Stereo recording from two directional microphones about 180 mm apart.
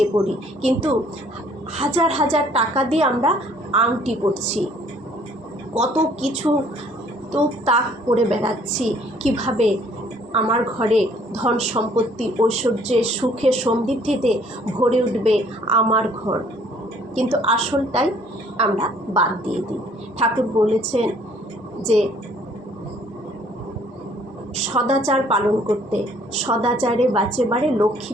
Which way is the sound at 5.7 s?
35° right (ahead or behind).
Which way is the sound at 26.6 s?
35° right (ahead or behind).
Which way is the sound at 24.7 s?
35° right (ahead or behind).